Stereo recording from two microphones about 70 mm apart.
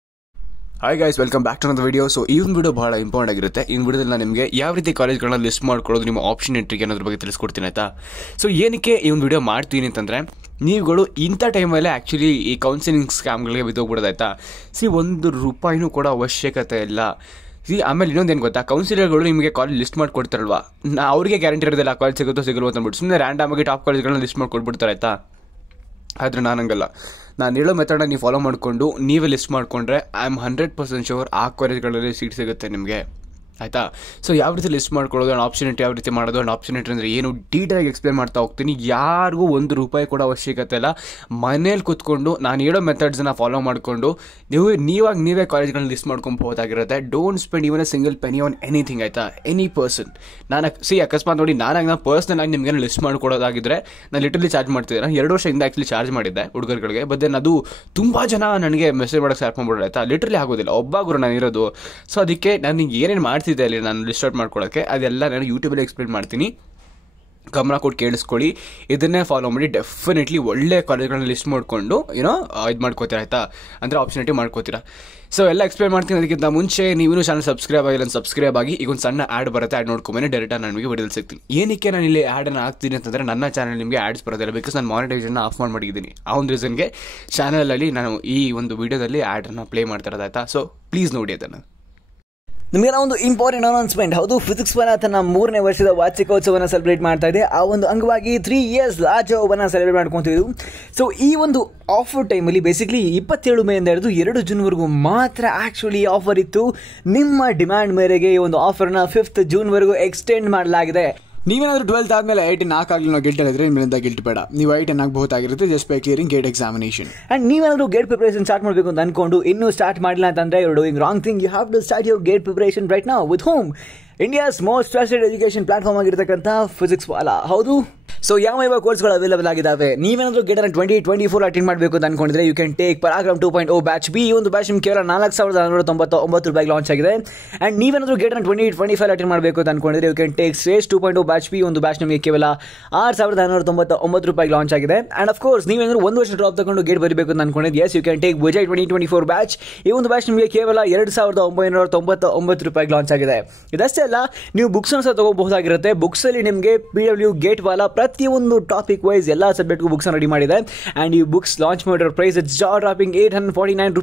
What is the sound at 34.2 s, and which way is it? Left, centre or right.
Speech, left.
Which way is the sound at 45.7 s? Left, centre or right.
Left.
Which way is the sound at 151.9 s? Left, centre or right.
Centre.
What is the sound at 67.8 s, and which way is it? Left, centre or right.
Speech, right.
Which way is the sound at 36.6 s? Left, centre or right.
Centre.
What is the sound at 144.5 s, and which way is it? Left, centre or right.
A man's voice, right.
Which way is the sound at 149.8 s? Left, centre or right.
Right.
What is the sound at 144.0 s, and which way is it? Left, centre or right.
Speech, centre.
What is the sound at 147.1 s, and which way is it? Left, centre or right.
Speech, centre.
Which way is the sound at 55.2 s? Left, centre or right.
Right.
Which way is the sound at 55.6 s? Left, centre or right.
Centre.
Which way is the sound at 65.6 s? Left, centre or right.
Right.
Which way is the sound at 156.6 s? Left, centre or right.
Right.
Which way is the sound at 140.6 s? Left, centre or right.
Centre.